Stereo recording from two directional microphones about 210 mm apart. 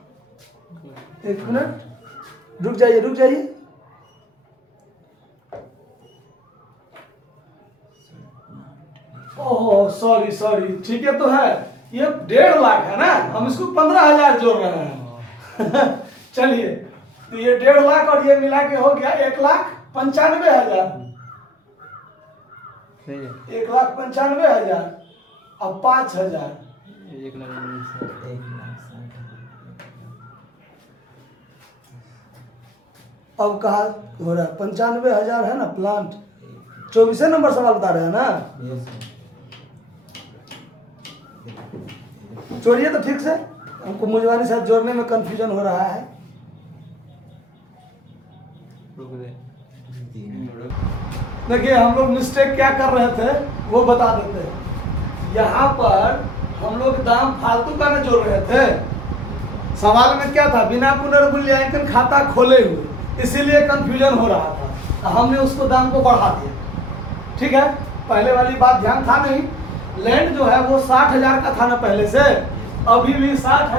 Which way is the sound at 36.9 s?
15° right (ahead or behind).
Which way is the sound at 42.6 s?
15° right (ahead or behind).